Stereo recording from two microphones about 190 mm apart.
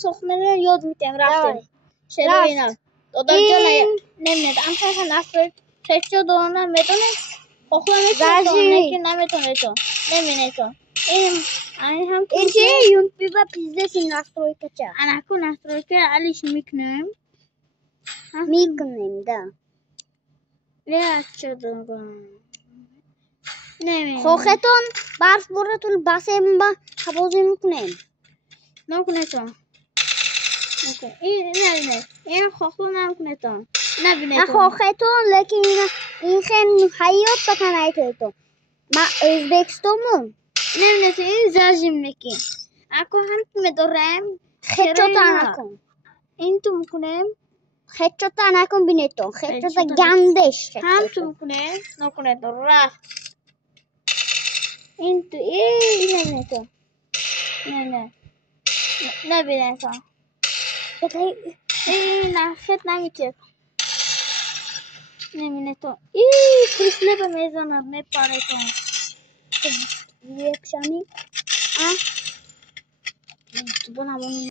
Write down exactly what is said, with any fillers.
سخنه یاد میتیم رفتیم چرا اینا دادار جان نمیاد امتحان نفر تشو دونه میتونه خودم میتونه که نمیتونه تو نمیتونه تو این این هم این چه یون پیبا پیزده sin настройка چه انا کو настройка علیش میکنیم میکنیم دا یا چه دونگم نمیدونم خوختون برف براتون باسیم با حبازی میکنیم نکنه تو اوکی این نه نه این خوختون نکنه تو نبینه تو خوختون لیکن این خیلی حیات بکنه تو تو ما ازبکستانم نمیدونم تو این زاجیم میکنیم اکو هم میدارم خیلی نکن این تو میکنیم خیلی نکن بینه تو خیلی گندش هم تو میکنه نکنه تو رفت این تو این نبینه تو نه نه نبینه تو این نه خیلی نمیشه نبینه تو این کریسله به میزنم میپاره تو یک شمی آه تو بنامونی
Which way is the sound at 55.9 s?
45° left (ahead or behind).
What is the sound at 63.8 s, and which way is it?
Coin, 35° left (ahead or behind).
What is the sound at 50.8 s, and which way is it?
A woman's voice, 55° left (ahead or behind).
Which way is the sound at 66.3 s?
40° left (ahead or behind).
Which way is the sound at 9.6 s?
45° left (ahead or behind).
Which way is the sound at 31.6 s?
35° left (ahead or behind).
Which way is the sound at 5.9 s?
30° left (ahead or behind).